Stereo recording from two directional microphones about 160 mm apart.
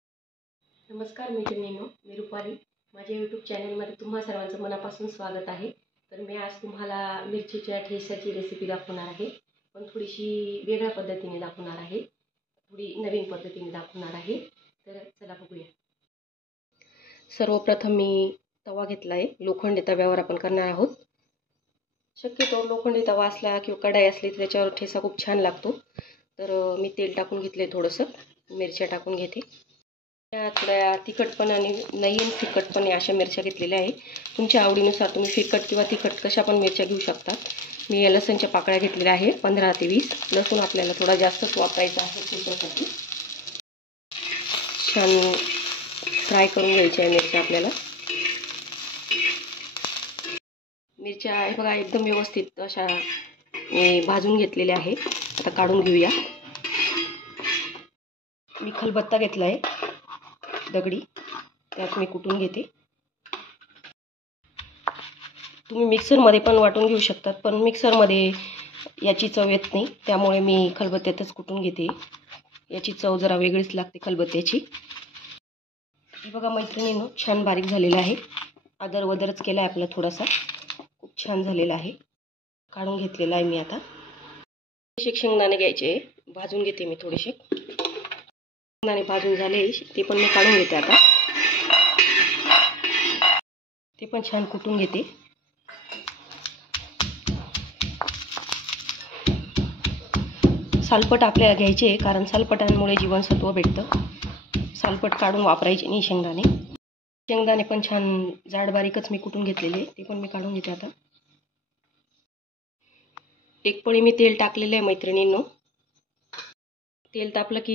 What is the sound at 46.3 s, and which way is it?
Speech, 75° left (ahead or behind).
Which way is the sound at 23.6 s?
70° left (ahead or behind).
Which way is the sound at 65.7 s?
45° left (ahead or behind).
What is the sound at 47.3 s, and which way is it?
Speech, 65° left (ahead or behind).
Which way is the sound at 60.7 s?
45° left (ahead or behind).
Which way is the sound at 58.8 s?
45° left (ahead or behind).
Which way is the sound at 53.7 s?
50° left (ahead or behind).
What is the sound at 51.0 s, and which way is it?
Speech, 70° left (ahead or behind).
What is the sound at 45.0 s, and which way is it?
Speech, 35° left (ahead or behind).